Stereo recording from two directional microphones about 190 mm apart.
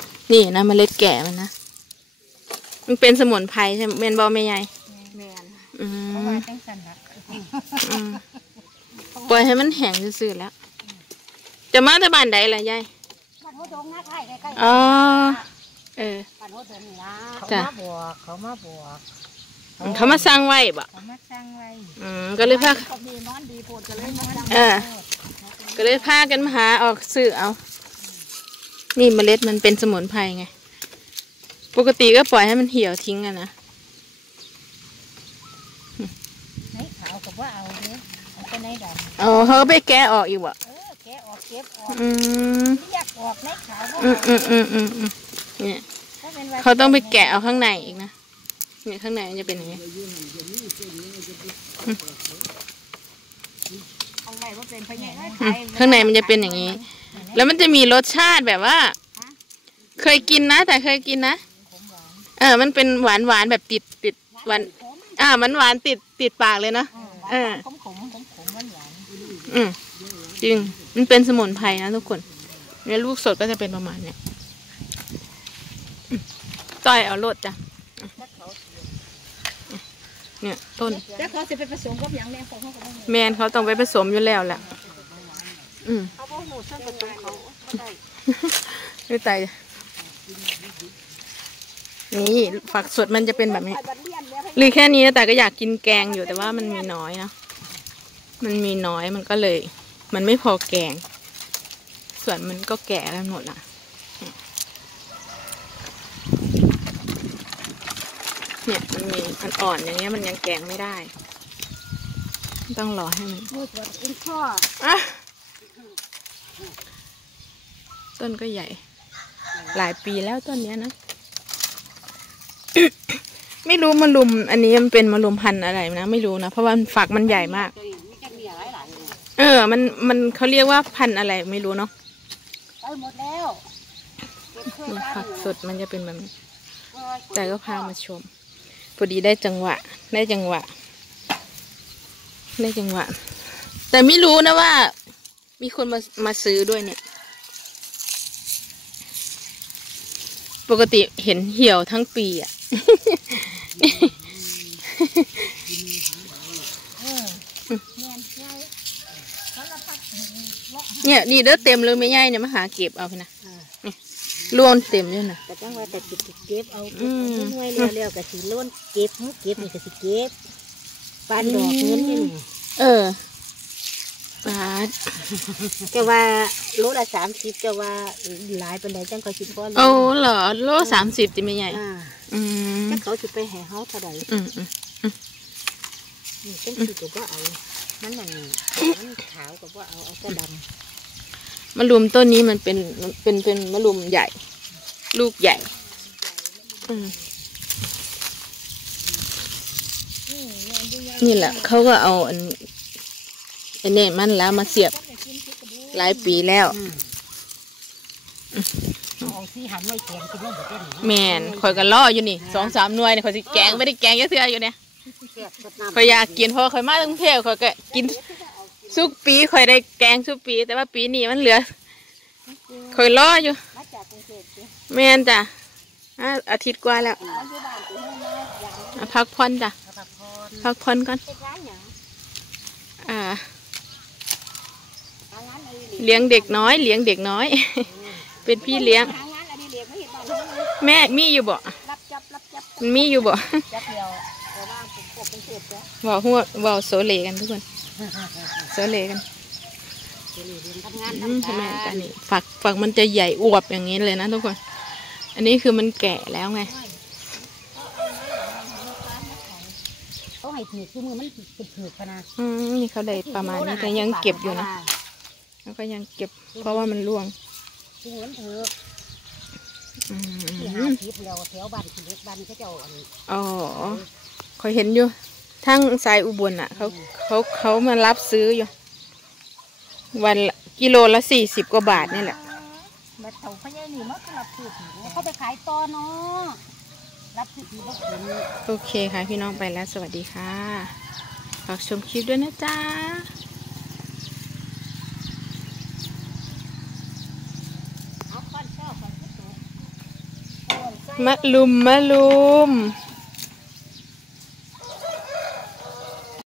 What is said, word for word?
นี่นะเมล็ดแก่มันนะมันเป็นสมุนไพรใช่ไหมเมนบอไม่ใหญ่แมนอืมเพราะว่าจังสันละปล่อยให้มันแห้งซื่อๆแล้วจะมาแต่บ้านใดล่ะยายบ้านหัวดงนะใกล้ใกล้อ๋อเออบ้านหัวดงนี่นะเขามาบวกเขามาบวกเขามาสร้างไว้บ่เขามาสร้างไว้อืมก็เลยพาเออก็เลยพากันมาหาออกซื้อเอานี่เมล็ดมันเป็นสมุนไพรไงปกติก็ปล่อยให้มันเหี่ยวทิ้งกันนะไหนขาวกับว่าเอาเนี่ยเอาไปไหนดำอ๋อเขาไปแกะออกอีกวะเออแกะออกเก็บออกอืมอยากออกไหนขาวอืมอืมอืมอืมอืมเนี่ยเขาต้องไปแกะเอาข้างในอีกนะเนี่ยข้างในมันจะเป็นอย่างนี้ข้างในมันจะเป็นอย่างนี้แล้วมันจะมีรสชาติแบบว่าเคยกินนะแต่เคยกินนะเออมันเป็นหวานหวานแบบติดติดหวานอ่ามันหวานติดติดปากเลยนะเออขมขมขมขมหวานหวานอืมจริงมันเป็นสมุนไพรนะทุกคนเนี่ยลูกสดก็จะเป็นประมาณเนี้ยต่อยเอารสจ้ะเนี่ยต้นแล้วเขาจะไปผสมกับอย่างแมนเขาแมนเขาต้องไปผสมอยู่แล้วแหละอืมเขาบอกหนูช่างผสมเขาไม่ตายนี่ฝักสดมันจะเป็นแบบนี้หรือแค่นี้แต่ก็อยากกินแกงอยู่แต่ว่ามันมีน้อยนะมันมีน้อยมันก็เลยมันไม่พอแกงส่วนมันก็แก่แล้วหมดอ่ะเนี่ยมันมีมันอ่อนอย่างเงี้ยมันยังแกงไม่ได้ต้องรอให้มันต้นก็ใหญ่หลายปีแล้วต้นเนี้ยนะ ไม่รู้มะรุมอันนี้มันเป็นมะรุมพันธุ์อะไรนะไม่รู้นะเพราะว่าฝักมันใหญ่มากเออมันมันเขาเรียกว่าพันธุ์อะไรไม่รู้เนาะไปหมดแล้วฝักสดมันจะเป็นแบบนี้แต่ก็พามาชมพอดีได้จังหวะได้จังหวะได้จังหวะแต่ไม่รู้นะว่ามีคนมามาซื้อด้วยเนี่ยปกติเห็นเหี่ยวทั้งปีอ่ะเนี่ยนี่เด้อเต็มเลยไม่ใหญ่เนี่ยมาหาเก็บเอาไปนะ นี่ล้วนเต็มอยู่นะแต่ต้องว่าแต่จิบเก็บเอาเก็บเอาหน่วยเร็วๆกับสีล้วนเก็บมุกเก็บนี่กับสีเก็บปานดอกเงินนี่เออปาดแกว่าโลละสามสิบแกว่าหลายเป็นไรจังก็สิบก้อนโอ้เหรอโลสามสิบจะไม่ใหญ่อืมถ้าเขาจะไปแห่เขาเท่าไหร่อืมอืมอืมนี่ต้องคือตัวก็เอามันอย่างนี้มันขาวกับว่าเอาเอากระดำมะรุมต้นนี้มันเป็นเป็นเป็นมะรุมใหญ่ลูกใหญ่นี่แหละเขาก็เอาอันอันนี้มันแล้วมาเสียบหลายปีแล้วแมนคอยกันล่ออยู่นี่สองสามหน่วยเนี่ยคอยสิแกงไม่ได้แกงเยอะเสืออยู่เนี่ยคอยอยากกินเพราะคอยมาตั้งเที่ยวคอยก็กินซุกปีคอยได้แกงซุกปีแต่ว่าปีนี้มันเหลือคอยล่ออยู่แมนจ้ะอาทิตย์กว่าแล้วพักผ่อนจ้ะพักผ่อนก่อนอ่าเลี้ยงเด็กน้อยเลี้ยงเด็กน้อยเป็นพี่เลี้ยงแม่มีอยู่บ่มีอยู่บ่บอกหัวบอกโซเลกันทุกคนโซเลกันแม่กันนี่ฝักฝักมันจะใหญ่อวบอย่างนี้เลยนะทุกคนอันนี้คือมันแก่แล้วไงเขาให้ถือคือมือมันถือถือขนาดอืมนี่เขาได้ประมาณนี้แต่ยังเก็บอยู่นะแล้วก็ยังเก็บเพราะว่ามันร่วงถือมันถืออืมทิพย์เราแถวบ้านเล็กบ้านเขาเจ้าอ๋อเคยเห็นอยู่ทั้งสายอุบลอ่ะเขาเขาเขามารับซื้ออยู่วันกิโลละสี่สิบกว่าบาทนี่แหละแบบเขาพยายนี่มันก็รับซื้อเขาไปขายต่อเนาะรับซื้อที่บ้านโอเคค่ะพี่น้องไปแล้วสวัสดีค่ะฝากชมคลิปด้วยนะจ๊ะมะลุมมะลุม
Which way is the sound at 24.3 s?
10° left (ahead or behind).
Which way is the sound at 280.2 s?
Centre (ahead or behind).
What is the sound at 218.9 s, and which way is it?
Speech, 15° left (ahead or behind).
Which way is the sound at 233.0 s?
Centre (ahead or behind).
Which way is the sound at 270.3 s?
Centre (ahead or behind).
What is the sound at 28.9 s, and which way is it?
Speech, centre (ahead or behind).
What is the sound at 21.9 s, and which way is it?
Speech, centre (ahead or behind).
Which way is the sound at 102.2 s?
5° left (ahead or behind).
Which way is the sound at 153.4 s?
Centre (ahead or behind).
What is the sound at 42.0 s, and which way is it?
Speech, centre (ahead or behind).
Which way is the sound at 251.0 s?
Centre (ahead or behind).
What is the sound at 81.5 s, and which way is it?
Speech, 45° right (ahead or behind).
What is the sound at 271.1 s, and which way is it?
Speech, 5° left (ahead or behind).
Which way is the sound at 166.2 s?
40° right (ahead or behind).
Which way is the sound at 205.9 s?
20° left (ahead or behind).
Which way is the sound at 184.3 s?
20° left (ahead or behind).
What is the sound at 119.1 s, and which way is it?
Chicken, 60° left (ahead or behind).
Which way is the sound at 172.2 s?
15° right (ahead or behind).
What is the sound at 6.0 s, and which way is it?
Speech, 15° left (ahead or behind).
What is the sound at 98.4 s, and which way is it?
Speech, 5° left (ahead or behind).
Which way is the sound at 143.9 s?
20° left (ahead or behind).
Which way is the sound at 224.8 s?
Centre (ahead or behind).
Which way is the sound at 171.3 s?
20° right (ahead or behind).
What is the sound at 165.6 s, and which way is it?
Speech, 20° right (ahead or behind).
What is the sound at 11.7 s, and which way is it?
Speech, 5° left (ahead or behind).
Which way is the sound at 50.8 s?
Centre (ahead or behind).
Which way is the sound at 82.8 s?
5° left (ahead or behind).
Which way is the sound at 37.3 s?
50° left (ahead or behind).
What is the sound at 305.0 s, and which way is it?
Chicken, 55° right (ahead or behind).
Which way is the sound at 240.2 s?
Centre (ahead or behind).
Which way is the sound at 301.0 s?
5° left (ahead or behind).